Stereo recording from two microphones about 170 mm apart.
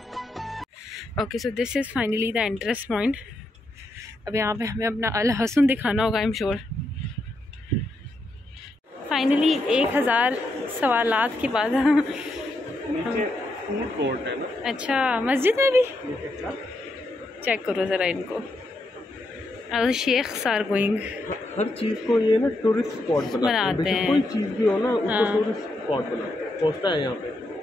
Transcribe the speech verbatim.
Okay, so this is finally the entrance point. अब यहाँ पे हमें अपना अल हसन दिखाना होगा, आई एम श्योर। फाइनली एक हज़ार सवालात के बाद हम फूड कोर्ट है ना। अच्छा, मस्जिद में भी चेक करो ज़रा इनको। अल शेख सार गोइंग, हर चीज़ को ये ना टूरिस्ट स्पॉट बनाते हैं। कोई चीज़ भी हो ना उसको टूरिस्ट स्पॉट बनाते हैं। कोस्टा है यहाँ पे।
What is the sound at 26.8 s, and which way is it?
Speech, 25° left (ahead or behind).